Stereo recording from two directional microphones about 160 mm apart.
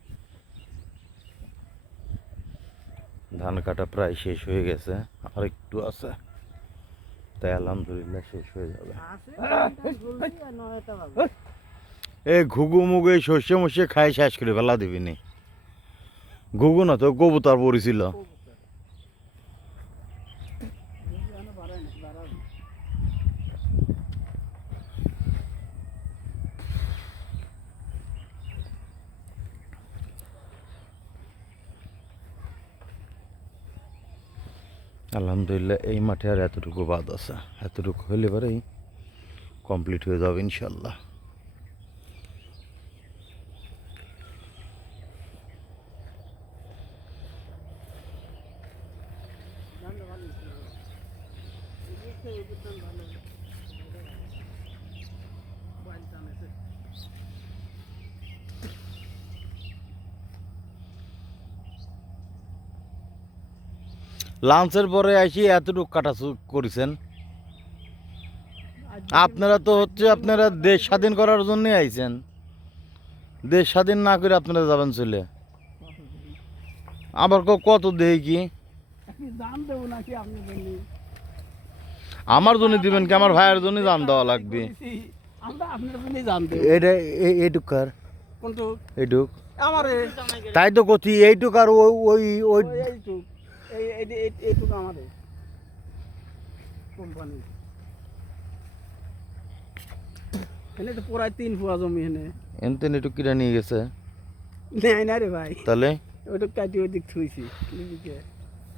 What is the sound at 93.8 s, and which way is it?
Speech, 15° left (ahead or behind).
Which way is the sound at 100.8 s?
10° left (ahead or behind).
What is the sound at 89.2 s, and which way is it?
Speech, 20° left (ahead or behind).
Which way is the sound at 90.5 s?
10° right (ahead or behind).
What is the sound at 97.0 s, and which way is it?
Speech, 10° left (ahead or behind).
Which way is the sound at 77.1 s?
Centre (ahead or behind).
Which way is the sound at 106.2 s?
15° left (ahead or behind).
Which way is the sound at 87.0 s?
20° right (ahead or behind).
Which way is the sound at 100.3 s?
25° left (ahead or behind).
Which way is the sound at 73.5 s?
10° left (ahead or behind).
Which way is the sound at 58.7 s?
Centre (ahead or behind).